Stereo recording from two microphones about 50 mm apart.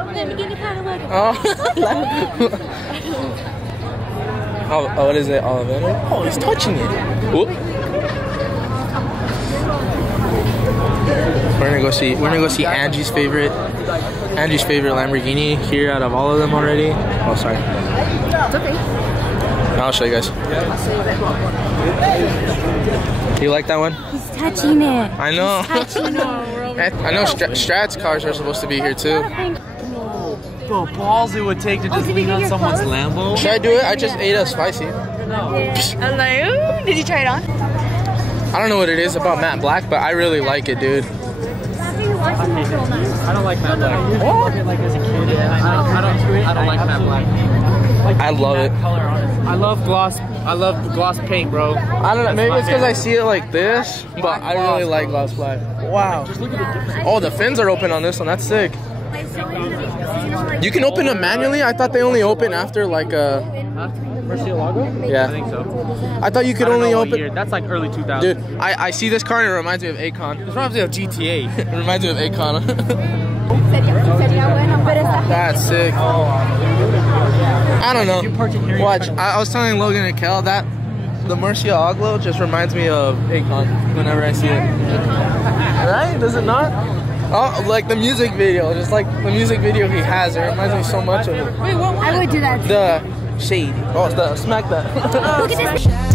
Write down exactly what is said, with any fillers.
เนี่ยเมื่อกี้นี่พลาดด้วยอ๋อOh, oh, what is it? Olivero? Oh, he's touching it. Whoop. We're gonna go see. We're gonna go see Angie's favorite. Angie's favorite Lamborghini here out of all of them already. Oh, sorry. It's okay. I'll show you guys. Do you like that one? He's touching it. I know. He's touching it. I know Strat Strat's cars are supposed to be here too. The balls it would take to just oh, lean on someone's clothes? Lambo. Should I do it? I just ate a spicy. No. Yeah. I'm like, ooh, did you try it on? I don't know what it is about matte black, but I really like it, dude. I don't like matte black. What? I don't, I don't like matte black. I love it. I love gloss. I love gloss paint, bro. I don't know. Maybe it's because I see it like this, but I really like gloss black. Wow. Oh, the fins are open on this one. That's sick. You can open them manually? I thought they only open after like a... Murcielago? Yeah. I think so. I thought you could only open... Year. That's like early two thousands. Dude, I, I see this car and it reminds me of Akon. It reminds me of G T A. It reminds me of Akon. That's sick. I don't know. Watch, I, I was telling Logan and Kel that the Murcielago just reminds me of Akon whenever I see it. Right? Does it not? Oh, like the music video, just like the music video he has, it reminds me so much of it. Wait, what? I would do that. The shade. Oh, the smack that. Look at this.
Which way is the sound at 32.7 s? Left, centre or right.
Centre.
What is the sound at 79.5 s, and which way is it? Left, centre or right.
Speech, centre.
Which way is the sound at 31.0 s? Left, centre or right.
Centre.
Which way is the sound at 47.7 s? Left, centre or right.
Right.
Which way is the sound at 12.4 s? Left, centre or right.
Centre.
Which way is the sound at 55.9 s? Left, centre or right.
Centre.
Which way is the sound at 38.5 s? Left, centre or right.
Centre.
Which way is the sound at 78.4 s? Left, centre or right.
Centre.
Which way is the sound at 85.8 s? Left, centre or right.
Centre.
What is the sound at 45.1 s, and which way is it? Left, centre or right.
Speech, right.